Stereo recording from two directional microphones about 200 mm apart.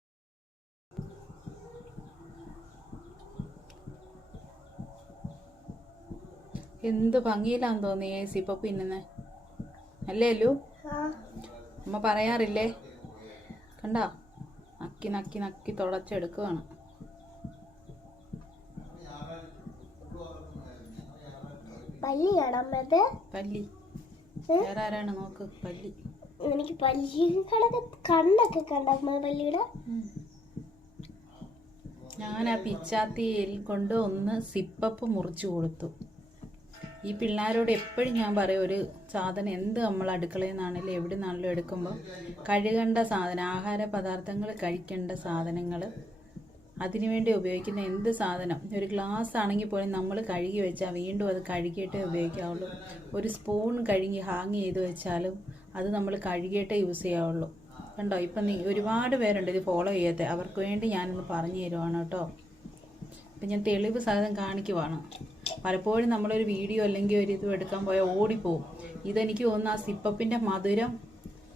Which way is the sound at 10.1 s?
5° right (ahead or behind).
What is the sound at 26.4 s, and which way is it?
A child's voice, 30° left (ahead or behind).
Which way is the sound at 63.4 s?
5° right (ahead or behind).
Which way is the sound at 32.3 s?
Centre (ahead or behind).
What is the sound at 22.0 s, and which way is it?
A child's voice, 15° left (ahead or behind).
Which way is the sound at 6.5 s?
5° right (ahead or behind).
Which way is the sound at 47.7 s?
5° right (ahead or behind).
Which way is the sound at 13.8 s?
5° right (ahead or behind).